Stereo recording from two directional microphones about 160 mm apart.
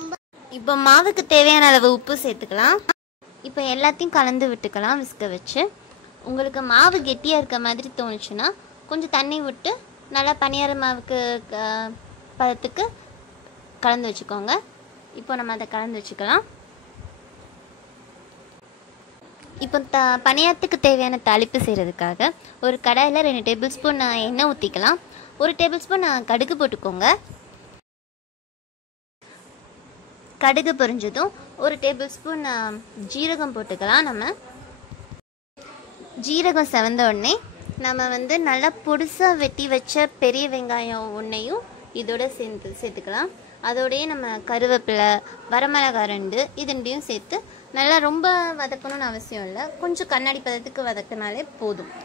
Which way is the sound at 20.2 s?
45° left (ahead or behind).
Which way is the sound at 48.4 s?
15° left (ahead or behind).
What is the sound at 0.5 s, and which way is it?
A woman's voice, 30° left (ahead or behind).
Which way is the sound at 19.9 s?
30° left (ahead or behind).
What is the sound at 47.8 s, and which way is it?
A woman's voice, 50° left (ahead or behind).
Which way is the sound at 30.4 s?
40° left (ahead or behind).